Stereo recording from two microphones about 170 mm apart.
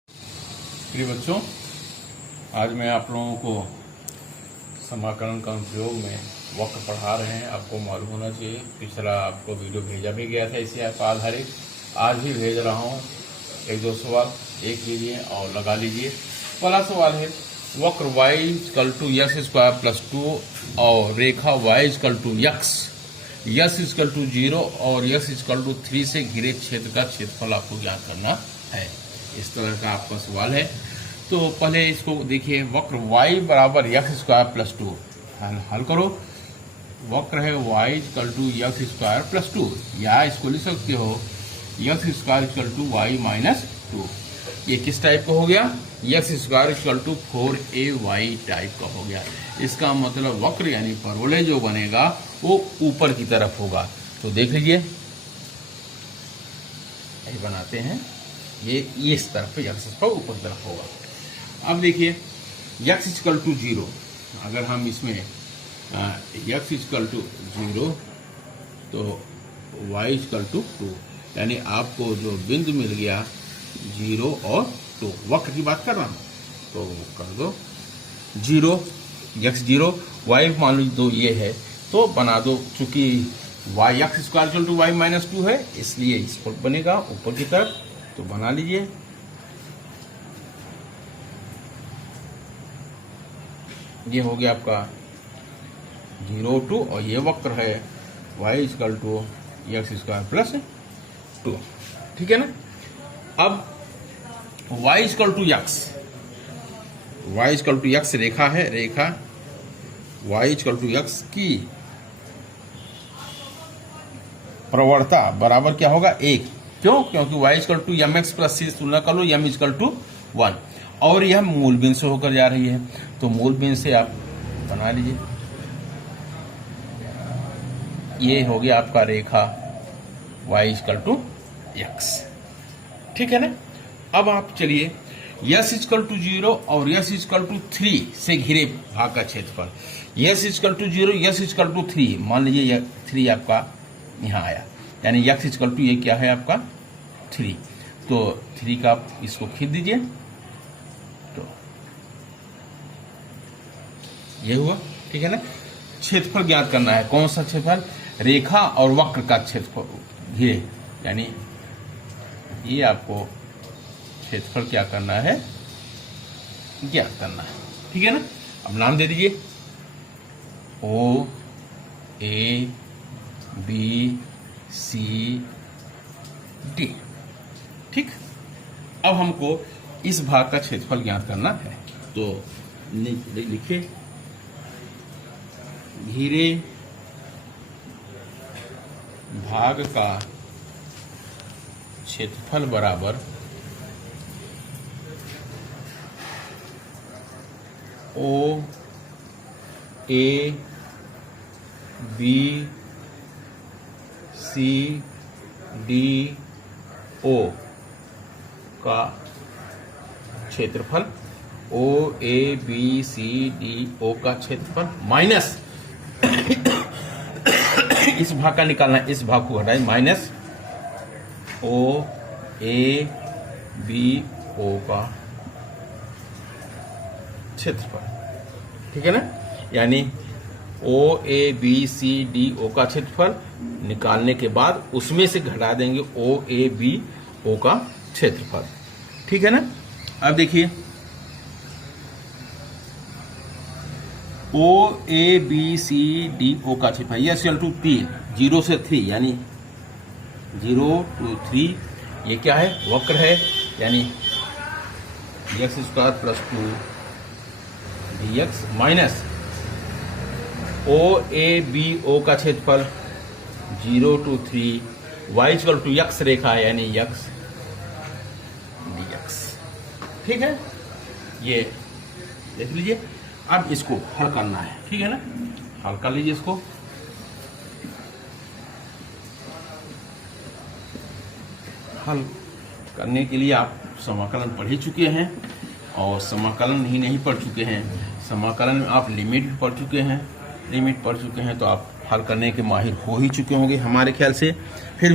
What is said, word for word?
प्रिय बच्चों, आज मैं आप लोगों को समाकलन का अनुप्रयोग में वक्र पढ़ा रहे हैं। आपको मालूम होना चाहिए, पिछला आपको वीडियो भेजा भी गया था इसी पर आधारित। आज भी भेज रहा हूँ। एक दो सवाल एक लीजिए और लगा लीजिए। पहला सवाल है, वक्र y equal to x square plus two और रेखा y equal to x x equal to zero और यक्स इक्वल टू थ्री से घिरे क्षेत्र का क्षेत्रफल आपको ज्ञात करना है। इस तरह का आपका सवाल है। तो पहले इसको देखिए, वक्र y बराबर यक्स स्क्वायर प्लस टू हल हल करो। वक्र है y equal to x square plus two, या इसको लिख सकते हो x square equal to Y minus two. ये किस टाइप का हो गया? X square equal to four A Y type का हो गया। इसका मतलब वक्र यानी परवलय जो बनेगा वो ऊपर की तरफ होगा। तो देख लीजिए, ये बनाते हैं, ये इस तरफ यक्स पर ऊपर की तरफ होगा। अब देखिए, यक्स इक्वल टू जीरो, अगर हम इसमें यक्स इक्वल टू जीरो तो वाई इक्वल टू टू, यानी आपको जो बिंदु मिल गया जीरो और टू, वक्र की बात कर रहा हूं तो कर दो जीरो, यक्स जीरो, वाई मान लो दो ये है तो बना दो। चूंकि Y x square equal to Y minus two है, इसलिए इसको बनेगा ऊपर की तरफ, तो बना लीजिए। ये हो गया आपका जीरो टू और ये वक्र है Y equal to x square plus two, ठीक है ना। अब y equal to x, y equal to x रेखा है, रेखा y इक्वल टू यक्स की प्रवणता बराबर क्या होगा? एक। क्यों? क्योंकि y equal to M x plus सी तुलना कर लो, m इक्वल टू वन, और यह मूल बिंदु से होकर जा रही है, तो मूल बिंदु से आप बना लीजिए। ये हो गया आपका रेखा y इक्वल टू यक्स, ठीक है ना। अब आप चलिए, यस इक्वल टू जीरो और यस इक्वल टू थ्री से घिरे भाग का क्षेत्रफल, yes equal to zero yes equal to three, मान लीजिए थ्री आपका यहाँ आया, यानी यक्स इक्वल टू ये क्या है आपका थ्री, तो थ्री का आप इसको खींच दीजिए, तो ये हुआ, ठीक है ना। क्षेत्रफल ज्ञात करना है। कौन सा क्षेत्रफल? रेखा और वक्र का क्षेत्रफल घिरे, यानी ये आपको क्षेत्रफल क्या करना है? ज्ञात करना है, ठीक है ना। अब नाम दे दीजिए, ओ ए बी सी डी, ठीक। अब हमको इस भाग का क्षेत्रफल ज्ञात करना है, तो लिखिए घिरे भाग का क्षेत्रफल बराबर ओ A B C D O का क्षेत्रफल, ओ A B C D O का क्षेत्रफल माइनस इस भाग का निकालना है, इस भाग को हटाए, minus O A B O का क्षेत्रफल, ठीक है ना। यानी ओ A B C D O का क्षेत्रफल निकालने के बाद उसमें से घटा देंगे ओ ए बी ओ का क्षेत्रफल, ठीक है ना। अब देखिए, ओ A B C D O का क्षेत्रफल यह इक्वल टू तीन, जीरो से थ्री, यानी जीरो टू थ्री, ये क्या है? वक्र है, यानी x square plus two D x minus O A B O का क्षेत्रफल zero to three, Y equal to x रेखा है, यानी यक्स डी एक्स, ठीक है। ये देख लीजिए। अब इसको हल करना है, ठीक है ना। हल कर लीजिए इसको। हल करने के लिए आप समाकलन पढ़ ही चुके हैं, और समाकलन ही नहीं पढ़ चुके हैं, समाकलन में आप लिमिट पढ़ चुके हैं, लिमिट पढ़ चुके हैं, तो आप हल करने के माहिर हो ही चुके होंगे हमारे ख्याल से। फिर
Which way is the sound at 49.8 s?
70° right (ahead or behind).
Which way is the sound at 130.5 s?
70° right (ahead or behind).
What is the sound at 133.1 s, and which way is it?
A man's voice, 60° right (ahead or behind).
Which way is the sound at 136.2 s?
75° right (ahead or behind).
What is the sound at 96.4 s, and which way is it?
A man's voice, 70° right (ahead or behind).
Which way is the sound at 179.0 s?
75° right (ahead or behind).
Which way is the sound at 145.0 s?
75° right (ahead or behind).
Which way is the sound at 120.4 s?
80° right.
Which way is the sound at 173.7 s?
70° right (ahead or behind).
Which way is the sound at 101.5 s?
80° right.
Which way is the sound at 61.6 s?
70° right (ahead or behind).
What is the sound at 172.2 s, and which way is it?
A man's voice, 70° right (ahead or behind).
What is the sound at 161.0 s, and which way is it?
A man's voice, 75° right (ahead or behind).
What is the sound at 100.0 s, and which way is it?
A man's voice, 70° right (ahead or behind).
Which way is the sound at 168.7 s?
70° right (ahead or behind).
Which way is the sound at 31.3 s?
75° right (ahead or behind).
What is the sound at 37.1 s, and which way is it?
Speech, 60° right (ahead or behind).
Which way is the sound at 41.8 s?
55° right (ahead or behind).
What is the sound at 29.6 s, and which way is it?
A man's voice, 70° right (ahead or behind).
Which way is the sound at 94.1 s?
70° right (ahead or behind).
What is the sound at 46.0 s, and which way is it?
Speech, 70° right (ahead or behind).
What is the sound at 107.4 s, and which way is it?
A man's voice, 60° right (ahead or behind).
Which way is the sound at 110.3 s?
60° right (ahead or behind).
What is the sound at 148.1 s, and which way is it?
A man's voice, 75° right (ahead or behind).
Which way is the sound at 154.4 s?
75° right (ahead or behind).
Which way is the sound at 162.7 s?
80° right.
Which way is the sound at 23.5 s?
75° right (ahead or behind).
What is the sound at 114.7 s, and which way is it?
A man's voice, 55° right (ahead or behind).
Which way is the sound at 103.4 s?
70° right (ahead or behind).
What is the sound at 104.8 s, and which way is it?
A man's voice, 75° right (ahead or behind).